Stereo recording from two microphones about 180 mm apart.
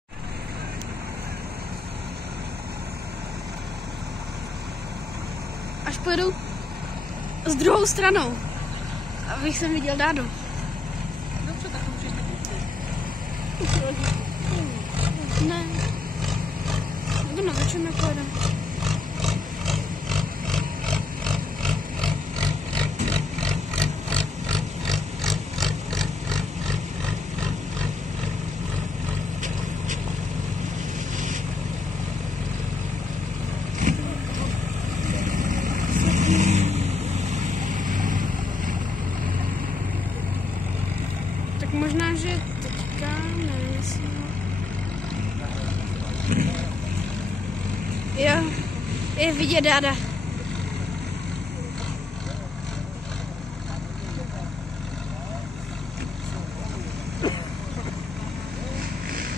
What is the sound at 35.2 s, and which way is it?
Vehicle, 45° right (ahead or behind).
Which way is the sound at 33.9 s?
45° right (ahead or behind).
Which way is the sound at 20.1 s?
Centre (ahead or behind).